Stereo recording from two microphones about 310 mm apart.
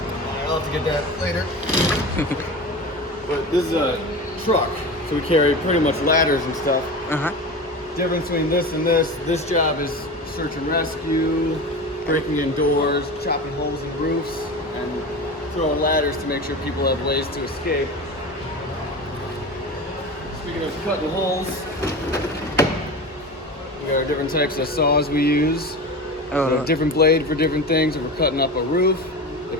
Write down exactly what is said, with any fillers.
I'll have to get that later. But this is a truck, so we carry pretty much ladders and stuff. Uh-huh. Difference between this and this, this job is search and rescue, breaking in doors, chopping holes in roofs, and throwing ladders to make sure people have ways to escape. Speaking of cutting holes, we got our different types of saws we use. Oh. So different blade for different things. If we're cutting up a roof,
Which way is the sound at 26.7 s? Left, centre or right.
Left.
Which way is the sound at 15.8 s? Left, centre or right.
Left.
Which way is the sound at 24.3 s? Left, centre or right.
Left.